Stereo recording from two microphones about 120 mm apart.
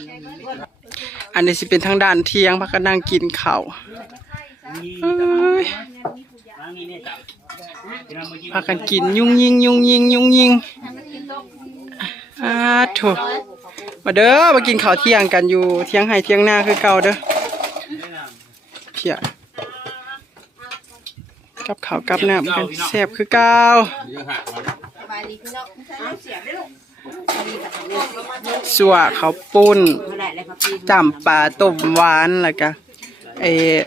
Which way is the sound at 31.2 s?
15° left (ahead or behind).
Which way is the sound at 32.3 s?
30° left (ahead or behind).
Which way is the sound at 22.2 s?
5° left (ahead or behind).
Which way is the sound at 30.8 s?
25° left (ahead or behind).